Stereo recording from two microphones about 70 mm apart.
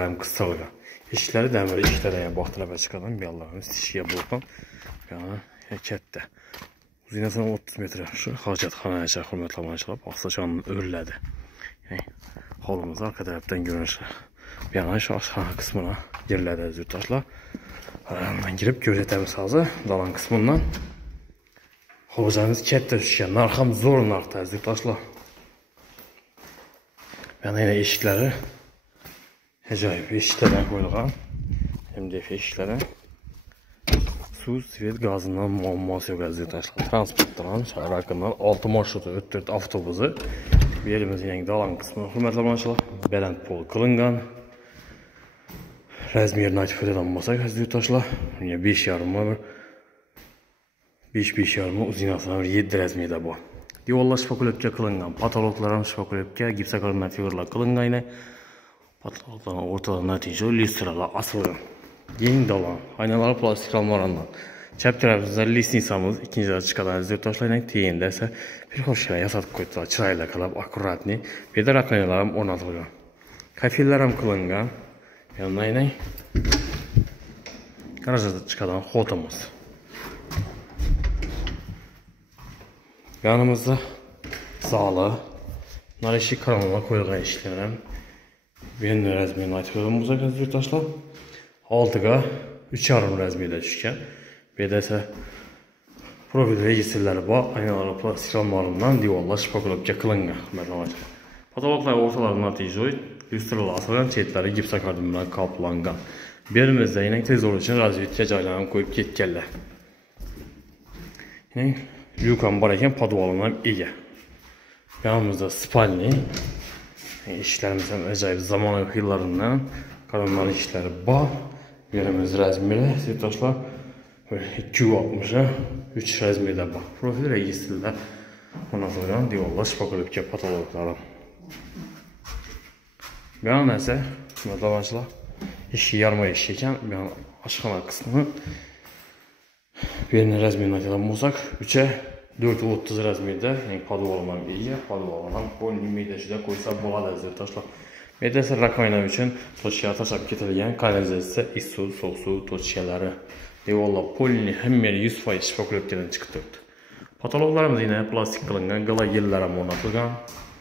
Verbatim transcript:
Hem kısalığa. İşleri de böyle işlere ya baktığına çıkalım bir Allah'ın şişeye bulupan yani hekette. Uzunluğu otuz metre şu hacetxanaya çağır hürmetlemeye çıkıp aksaçanın örülədi. Yani halımız arka taraftan görünür. Bir yana şu aşağı kısmına yerlədi zürtaşla. Aradan girip gözetemiz hazır dalan kısmından. Havuzamız kette düşken narxam zorun arxta zürtaşla. Yani yine eşikleri acayip eşiklerden koyulgan. Hem de eşiklerden. Su, svet gazından muamması yok zürtaşla. Transporttan, şehir hakkından altı marşrutu öttürdü avtobusu. Bir elimizin yangi dalan kısmı hürmetler maşallah. Belend pol kılıngan. Rəzmi yerini açıb ödədən yurttaşlar. beş yarımı, beş beş yarımı uzunluğuna yedi rəzmi də bu. Divarlar şpakulepkə kılıngan, patologların şpakulepkə, gipsakarbon figurlar kılıngan yine. Patologların ortalarına netice listralar asılgan. Yeni dalan, aynaları plastik ramlarından. Çəp tərəfimizdə lisnisamız ikinci də çıxadan yurttaşlar ilə teyində isə bir xoş yerə yasatıb qoydular, çırayla qalab, akkuratni. Bir də raklaylarım ornatılgan. Kafirlərim kılıngan. Yanına yine garajda çıkan xotumuz. Yanımızda zalı, narişi karanlığa koyulgan işlerim. Ben rəzmiyini aytıqlarım muzakaz yurttaşlar. altıga üç yarım rəzmiyle düşkən. Bir də isə profil registrləri var. Aynaları plastik ramlarından divarlar şpakulepkə kılıngan. Patologlar ortalarından tijoid. Lüstralı asılan çetləri gipsakarbondan kaplangan. Birimizdə yine tez olur için razvitya caylarını koyup getkəllər. Yine lyukan var ekan podvalından ega. Yanımızda spalni. İşlərimiz hem acayip zamanı yıllarından kadınların işləri var. Birimiz rəzmili, sirtaşlar iki yüz altmışa üç rəzmidə var. Profil registrlər onatılgan divarlar şpakulepkə patologları. Bir an nəsə, mətlamaçılar, işi yarma işləyəkən, bir an aşxana qısmını birini rəzmiyini aytılan olsaq, üçə dörd otuz rəzmiydə, yəni padvalından iyiyə, padvalından o limidəşidə qoysa bola ləzdir taşlar. Medəsə rakayna üçün toçkiyə taşab getirilən kanalizasiya, isu, soğusu, toçkiyaları, devolla polini həmmeri yüz faiz şpakulepkədən çıxdırdı. Patologlarımız yine plastik qılıngan, qala yerlərə monatılgan.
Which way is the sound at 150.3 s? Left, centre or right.
Left.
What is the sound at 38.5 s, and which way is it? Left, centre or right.
Speech, left.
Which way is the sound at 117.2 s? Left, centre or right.
Left.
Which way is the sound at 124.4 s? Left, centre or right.
Left.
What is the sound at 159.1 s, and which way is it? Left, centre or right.
Speech, left.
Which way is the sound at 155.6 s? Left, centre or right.
Left.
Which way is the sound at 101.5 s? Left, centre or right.
Left.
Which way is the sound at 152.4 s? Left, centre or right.
Left.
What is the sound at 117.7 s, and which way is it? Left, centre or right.
A man's voice, left.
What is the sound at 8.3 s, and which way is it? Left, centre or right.
Speech, centre.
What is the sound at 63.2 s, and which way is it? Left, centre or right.
A man's voice, left.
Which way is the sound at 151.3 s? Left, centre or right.
Left.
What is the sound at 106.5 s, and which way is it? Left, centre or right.
A man's voice, left.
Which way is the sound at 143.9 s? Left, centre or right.
Left.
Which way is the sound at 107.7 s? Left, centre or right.
Left.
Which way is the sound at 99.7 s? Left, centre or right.
Left.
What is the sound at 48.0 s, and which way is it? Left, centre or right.
Speech, left.